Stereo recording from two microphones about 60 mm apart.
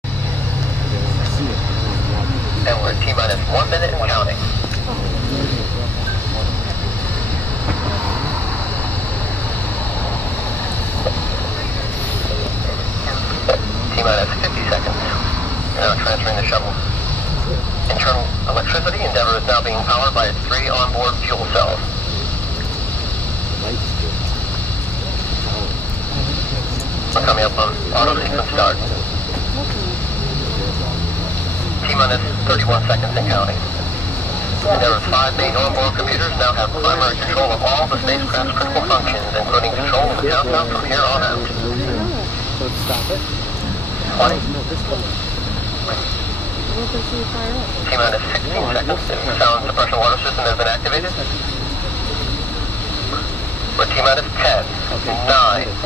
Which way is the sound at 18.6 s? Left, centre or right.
Left.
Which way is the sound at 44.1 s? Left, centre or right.
Left.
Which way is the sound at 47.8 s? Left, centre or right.
Left.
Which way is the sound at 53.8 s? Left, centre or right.
Left.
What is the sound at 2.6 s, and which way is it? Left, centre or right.
Vehicle, left.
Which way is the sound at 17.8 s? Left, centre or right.
Left.